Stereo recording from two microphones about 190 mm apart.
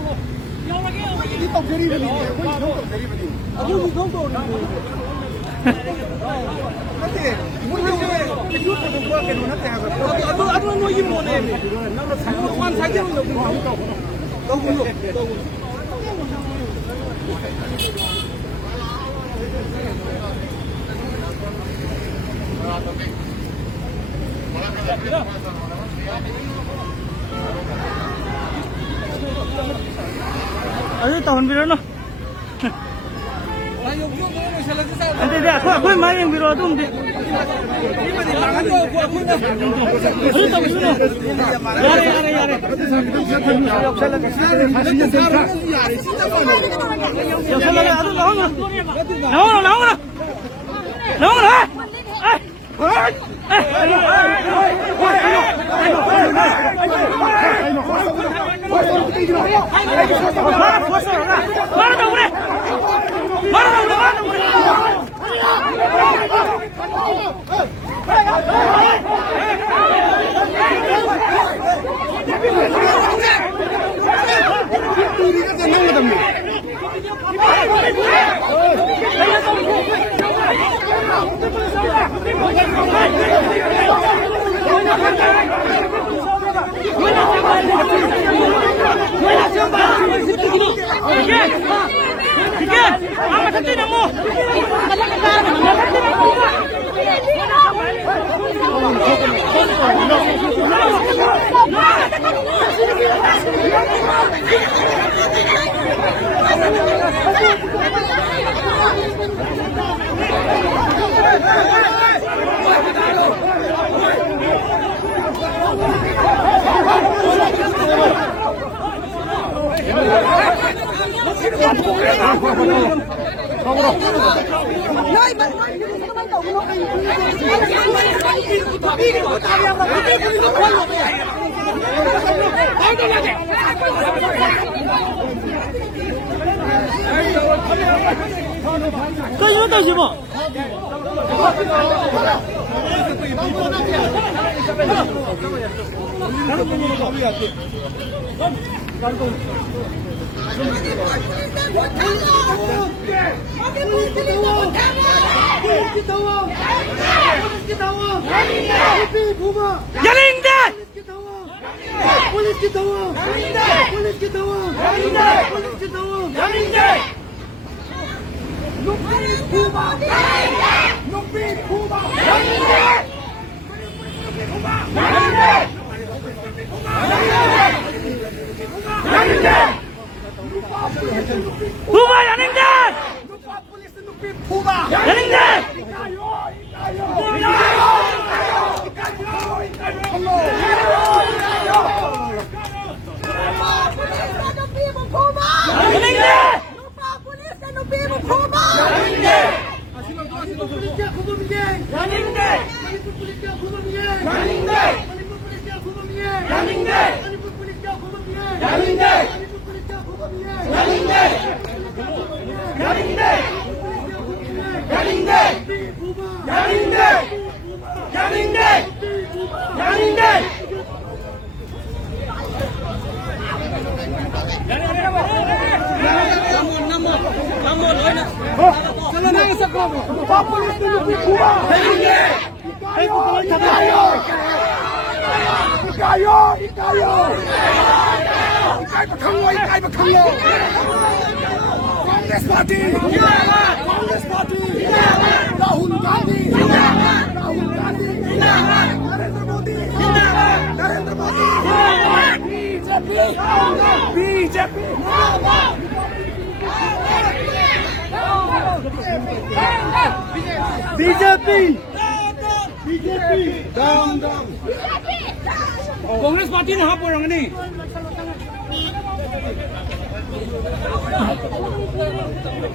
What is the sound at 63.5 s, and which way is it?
Chatter, centre (ahead or behind).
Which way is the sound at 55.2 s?
Centre (ahead or behind).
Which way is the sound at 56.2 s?
15° right (ahead or behind).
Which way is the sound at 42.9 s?
60° right (ahead or behind).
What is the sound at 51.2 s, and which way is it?
Speech, centre (ahead or behind).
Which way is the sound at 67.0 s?
25° right (ahead or behind).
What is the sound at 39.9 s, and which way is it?
Speech, 50° right (ahead or behind).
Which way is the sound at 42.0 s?
40° right (ahead or behind).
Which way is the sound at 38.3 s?
40° right (ahead or behind).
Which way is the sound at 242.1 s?
55° left (ahead or behind).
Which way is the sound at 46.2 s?
20° left (ahead or behind).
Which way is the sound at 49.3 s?
5° right (ahead or behind).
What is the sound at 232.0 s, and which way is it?
Speech, 60° left (ahead or behind).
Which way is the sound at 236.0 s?
15° left (ahead or behind).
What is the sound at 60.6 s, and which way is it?
Speech, 15° right (ahead or behind).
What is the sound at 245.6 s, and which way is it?
Speech, 25° left (ahead or behind).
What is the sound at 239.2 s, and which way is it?
Speech, 65° left (ahead or behind).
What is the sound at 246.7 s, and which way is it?
Music, 60° left (ahead or behind).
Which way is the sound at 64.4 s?
25° right (ahead or behind).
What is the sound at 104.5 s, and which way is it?
Speech, 70° left (ahead or behind).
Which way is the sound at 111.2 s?
65° left (ahead or behind).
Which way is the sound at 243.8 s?
35° left (ahead or behind).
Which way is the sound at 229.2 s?
50° left (ahead or behind).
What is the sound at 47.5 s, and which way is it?
Speech, 20° right (ahead or behind).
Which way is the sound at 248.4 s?
65° left (ahead or behind).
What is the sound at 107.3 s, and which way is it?
Speech, 70° left (ahead or behind).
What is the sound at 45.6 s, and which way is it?
Chatter, 50° right (ahead or behind).